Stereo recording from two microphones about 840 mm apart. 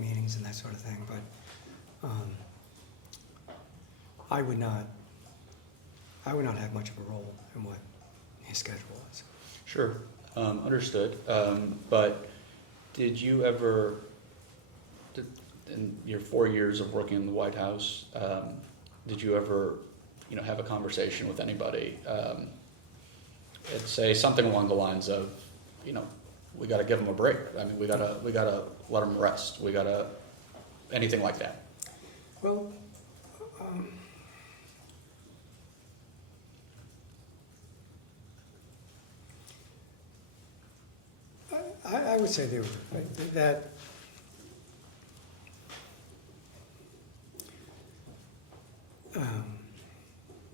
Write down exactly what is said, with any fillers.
meetings and that sort of thing, but um, I would not, I would not have much of a role in what his schedule is. Sure, um, understood. Um, but did you ever, did, in your four years of working in the White House, um, did you ever, you know, have a conversation with anybody, um, and say something along the lines of, you know, we got to give them a break. I mean, we gotta, we gotta let them rest. We gotta, anything like that. Well, um, I, I would say they were right, that. Um,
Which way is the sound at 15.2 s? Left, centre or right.
Right.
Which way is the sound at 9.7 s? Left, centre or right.
Right.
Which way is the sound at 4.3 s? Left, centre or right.
Left.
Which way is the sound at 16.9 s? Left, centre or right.
Right.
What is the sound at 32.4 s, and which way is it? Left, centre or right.
Speech, left.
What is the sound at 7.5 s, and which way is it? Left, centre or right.
Speech, left.